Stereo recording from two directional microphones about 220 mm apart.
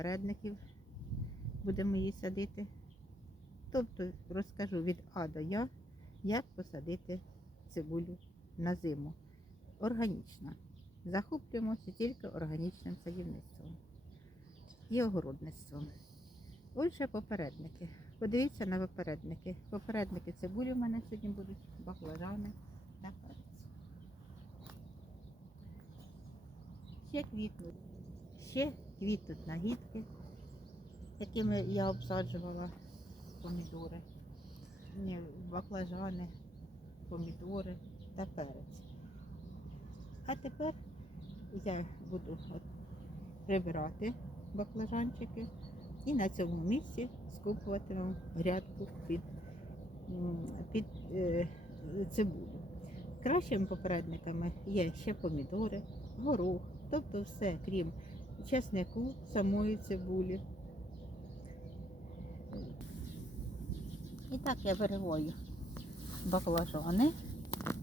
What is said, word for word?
Редників будемо її садити. Тобто розкажу від А до Я, як посадити цибулю на зиму. Органічна. Захоплюємося тільки органічним садівництвом і огородництвом. Отже, попередники. Подивіться на попередники. Попередники цибулі в мене сьогодні будуть, баклажани та перець. Ще квітнуть. Ще квітнуть нагідки, якими я обсаджувала помідори, баклажани, помідори та перець. А тепер я буду от прибирати баклажанчики і на цьому місці скупуватиму грядку під, під е, цибулю. Кращими попередниками є ще помідори, горох, тобто все, крім чеснику, самої цибулі. І так я вириваю баклажани.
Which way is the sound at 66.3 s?
30° left (ahead or behind).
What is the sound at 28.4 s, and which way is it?
Speech, 15° left (ahead or behind).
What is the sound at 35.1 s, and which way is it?
A woman's voice, 20° left (ahead or behind).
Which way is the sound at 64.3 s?
35° left (ahead or behind).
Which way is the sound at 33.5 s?
20° left (ahead or behind).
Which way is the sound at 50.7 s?
35° left (ahead or behind).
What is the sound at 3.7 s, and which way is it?
Speech, 15° left (ahead or behind).